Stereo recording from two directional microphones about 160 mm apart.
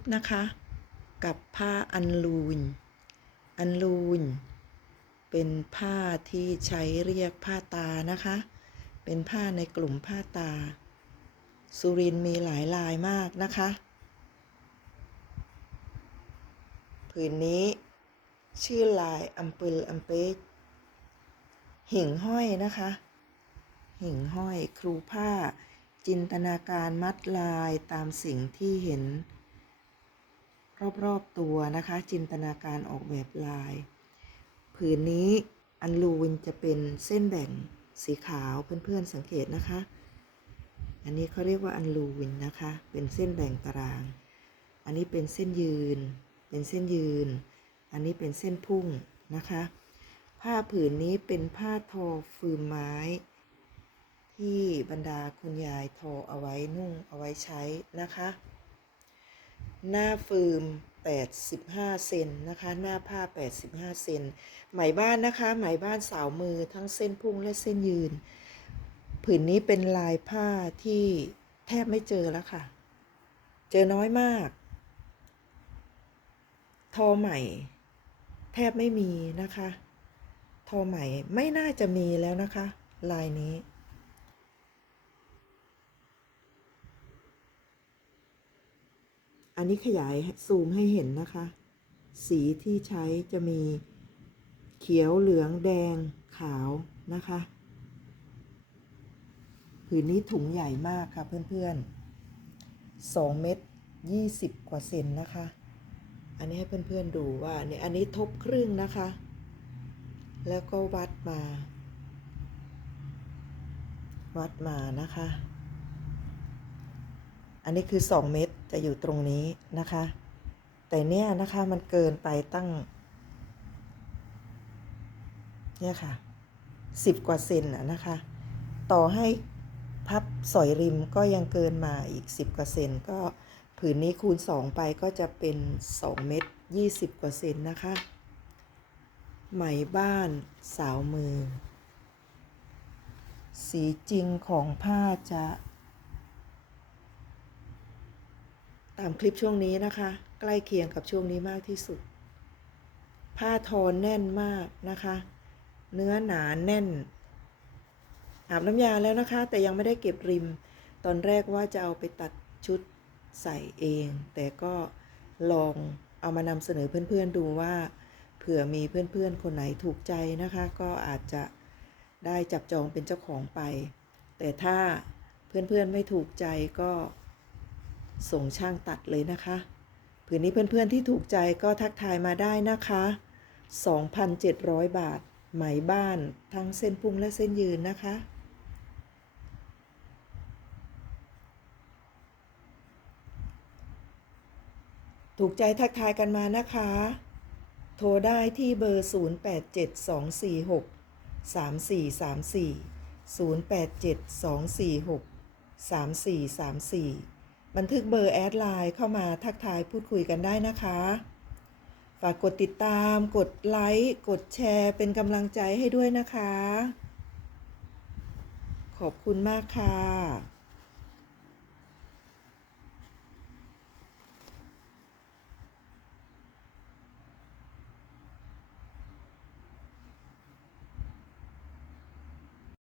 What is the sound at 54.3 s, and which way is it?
Speech, 15° left (ahead or behind).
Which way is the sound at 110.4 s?
40° left (ahead or behind).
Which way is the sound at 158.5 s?
50° left (ahead or behind).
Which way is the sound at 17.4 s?
25° left (ahead or behind).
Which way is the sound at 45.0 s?
10° left (ahead or behind).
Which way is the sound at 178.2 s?
45° left (ahead or behind).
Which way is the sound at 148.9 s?
55° left (ahead or behind).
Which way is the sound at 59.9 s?
30° left (ahead or behind).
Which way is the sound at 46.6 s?
15° left (ahead or behind).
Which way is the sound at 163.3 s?
45° left (ahead or behind).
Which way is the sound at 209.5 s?
40° left (ahead or behind).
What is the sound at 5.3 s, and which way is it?
Speech, 45° left (ahead or behind).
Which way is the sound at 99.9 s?
25° left (ahead or behind).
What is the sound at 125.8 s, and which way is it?
A woman's voice, 25° left (ahead or behind).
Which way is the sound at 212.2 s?
40° left (ahead or behind).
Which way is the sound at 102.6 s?
20° left (ahead or behind).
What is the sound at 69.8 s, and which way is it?
Speech, 30° left (ahead or behind).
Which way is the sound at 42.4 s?
15° left (ahead or behind).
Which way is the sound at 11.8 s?
35° left (ahead or behind).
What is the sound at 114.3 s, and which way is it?
Speech, 25° left (ahead or behind).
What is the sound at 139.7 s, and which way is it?
A woman's voice, 50° left (ahead or behind).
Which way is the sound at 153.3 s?
50° left (ahead or behind).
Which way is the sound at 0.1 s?
45° left (ahead or behind).